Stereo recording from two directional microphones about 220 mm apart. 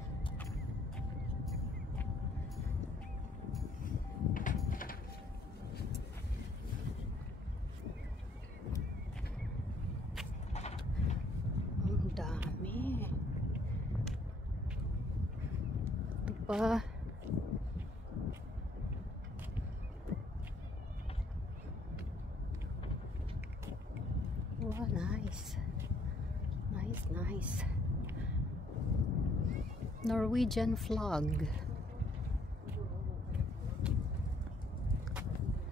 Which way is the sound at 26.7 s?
5° right (ahead or behind).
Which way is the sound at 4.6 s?
40° left (ahead or behind).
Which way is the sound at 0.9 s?
Centre (ahead or behind).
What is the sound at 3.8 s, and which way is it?
Music, 35° left (ahead or behind).